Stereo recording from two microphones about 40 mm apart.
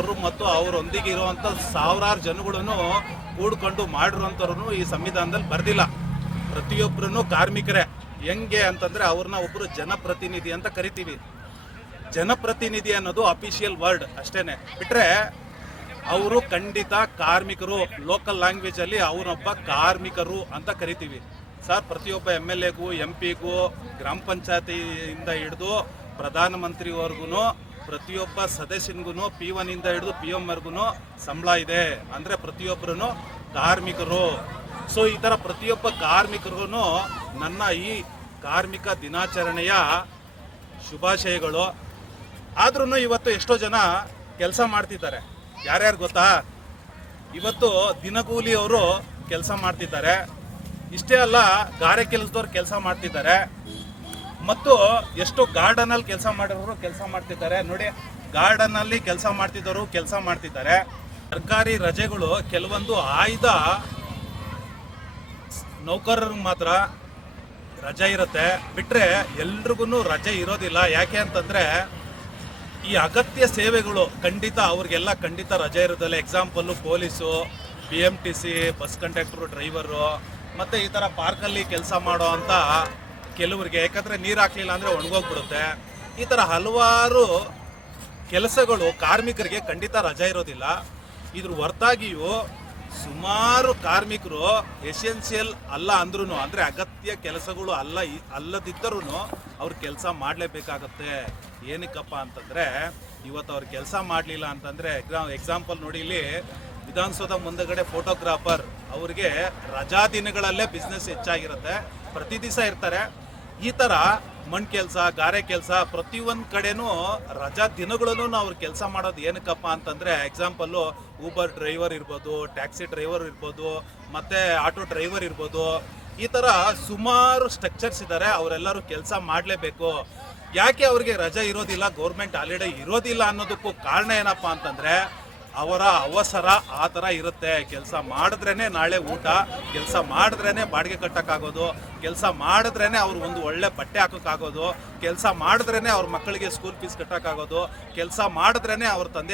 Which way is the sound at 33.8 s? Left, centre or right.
Left.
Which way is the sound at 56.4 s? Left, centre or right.
Left.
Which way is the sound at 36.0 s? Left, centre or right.
Left.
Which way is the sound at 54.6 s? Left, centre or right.
Left.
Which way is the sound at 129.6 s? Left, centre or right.
Centre.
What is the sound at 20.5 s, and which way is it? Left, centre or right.
Speech, left.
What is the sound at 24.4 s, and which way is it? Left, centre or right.
Speech, left.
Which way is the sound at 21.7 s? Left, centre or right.
Left.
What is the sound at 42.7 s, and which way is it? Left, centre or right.
Speech, left.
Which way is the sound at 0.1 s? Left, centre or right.
Left.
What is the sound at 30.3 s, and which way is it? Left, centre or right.
Speech, left.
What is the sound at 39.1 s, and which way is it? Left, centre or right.
Speech, left.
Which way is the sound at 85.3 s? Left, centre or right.
Centre.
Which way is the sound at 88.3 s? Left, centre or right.
Centre.